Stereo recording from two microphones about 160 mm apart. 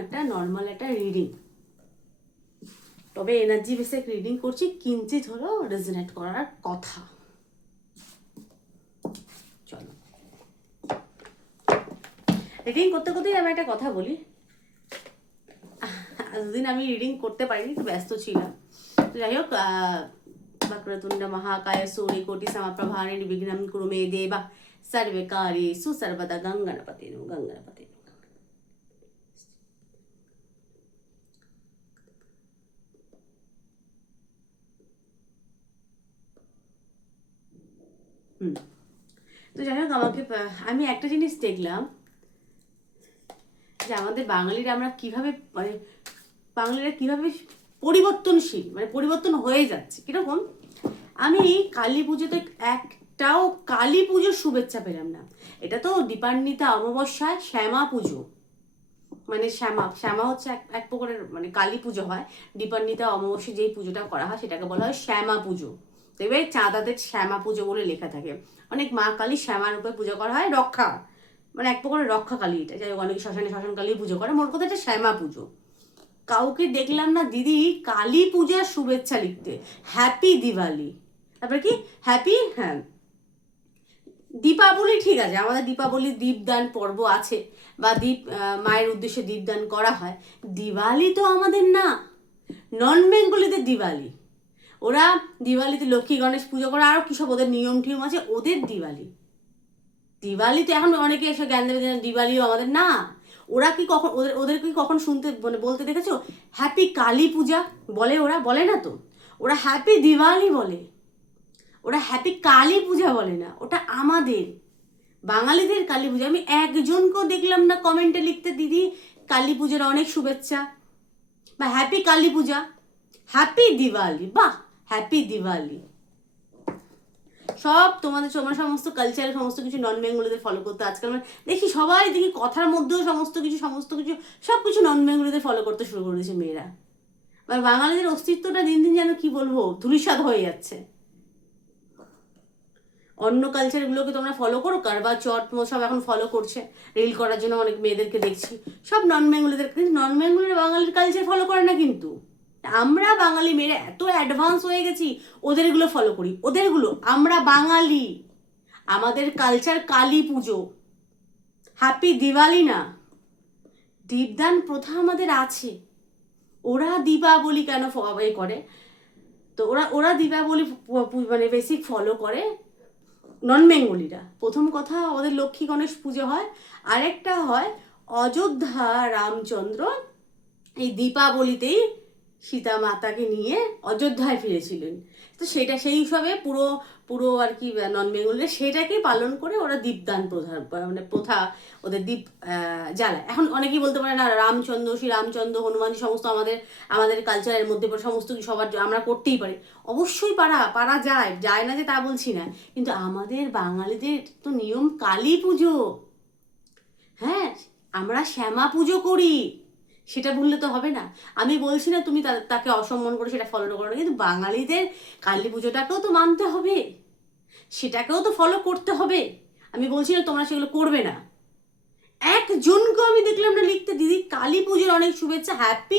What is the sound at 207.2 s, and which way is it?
Speech, 20° left (ahead or behind).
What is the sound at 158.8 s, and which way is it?
Speech, 20° left (ahead or behind).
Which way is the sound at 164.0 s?
15° left (ahead or behind).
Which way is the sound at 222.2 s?
20° left (ahead or behind).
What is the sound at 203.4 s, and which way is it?
Speech, 20° left (ahead or behind).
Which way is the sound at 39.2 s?
15° left (ahead or behind).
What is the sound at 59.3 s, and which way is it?
A woman's voice, 20° left (ahead or behind).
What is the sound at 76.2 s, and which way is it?
A woman's voice, 20° left (ahead or behind).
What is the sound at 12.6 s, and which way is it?
Speech, 15° left (ahead or behind).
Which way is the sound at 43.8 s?
20° left (ahead or behind).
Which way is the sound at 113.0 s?
20° left (ahead or behind).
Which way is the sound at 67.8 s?
15° left (ahead or behind).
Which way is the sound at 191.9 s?
20° left (ahead or behind).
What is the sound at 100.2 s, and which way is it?
A woman's voice, 20° left (ahead or behind).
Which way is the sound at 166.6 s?
20° left (ahead or behind).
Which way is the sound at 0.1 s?
20° left (ahead or behind).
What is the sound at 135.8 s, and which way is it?
A woman's voice, 20° left (ahead or behind).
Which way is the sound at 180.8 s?
20° left (ahead or behind).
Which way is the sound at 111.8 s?
20° left (ahead or behind).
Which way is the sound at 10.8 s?
20° right (ahead or behind).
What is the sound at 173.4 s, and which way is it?
Speech, 15° left (ahead or behind).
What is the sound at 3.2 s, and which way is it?
Speech, 15° left (ahead or behind).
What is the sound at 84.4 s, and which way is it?
A woman's voice, 20° left (ahead or behind).